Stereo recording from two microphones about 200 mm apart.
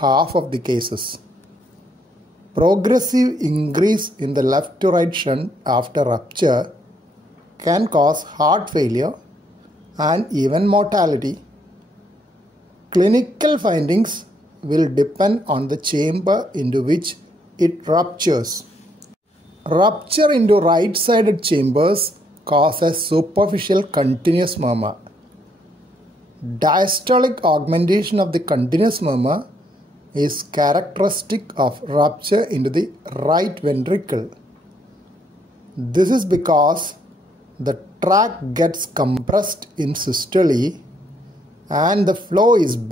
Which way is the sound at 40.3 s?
20° right (ahead or behind).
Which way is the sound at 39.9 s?
45° right (ahead or behind).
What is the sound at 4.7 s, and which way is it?
Speech, 40° right (ahead or behind).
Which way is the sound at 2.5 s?
25° right (ahead or behind).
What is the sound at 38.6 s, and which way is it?
Speech, 45° right (ahead or behind).